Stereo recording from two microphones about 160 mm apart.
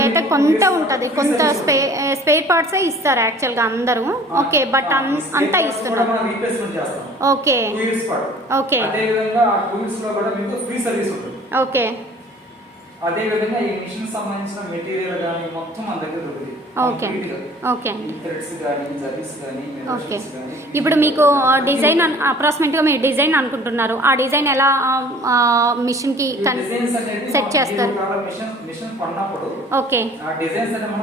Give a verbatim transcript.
అయితే కొంత ఉంటుంది, కొంత స్పే స్పేర్ పార్ట్సే ఇస్తారు యాక్చువల్గా అందరూ. ఓకే, బట్ అంతా ఇస్తున్నారు. ఓకే ఓకే ఓకే అదే విధంగా ఈ మిషన్ సంబంధించిన మెటీరియల్ గాని మొత్తం మన దగ్గర దొరుకుతుంది. ఓకే ఓకే థ్రెడ్స్ గాని జరీస్ గాని మెటీరియల్స్ గాని. ఇప్పుడు మీకు డిజైన్ అప్రాక్సిమేట్ గా మీరు డిజైన్ అనుకుంటున్నారు, ఆ డిజైన్ ఎలా మిషన్ కి సెట్ చేస్తారు? మిషన్ మిషన్ కొన్నప్పుడు ఓకే ఆ డిజైన్స్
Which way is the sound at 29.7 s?
15° right (ahead or behind).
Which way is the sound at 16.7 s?
15° right (ahead or behind).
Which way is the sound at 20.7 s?
15° right (ahead or behind).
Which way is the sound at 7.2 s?
20° right (ahead or behind).